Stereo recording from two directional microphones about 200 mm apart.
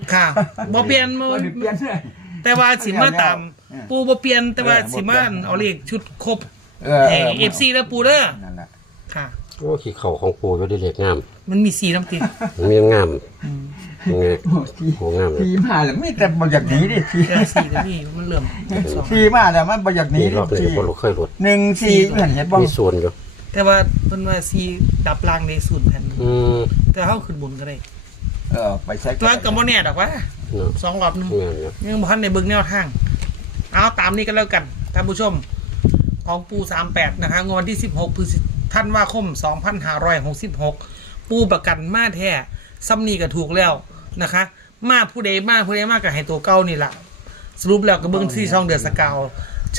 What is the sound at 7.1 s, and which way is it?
A man's voice, 40° right (ahead or behind).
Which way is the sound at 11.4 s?
40° right (ahead or behind).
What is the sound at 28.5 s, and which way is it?
A man's voice, 10° left (ahead or behind).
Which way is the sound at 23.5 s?
40° right (ahead or behind).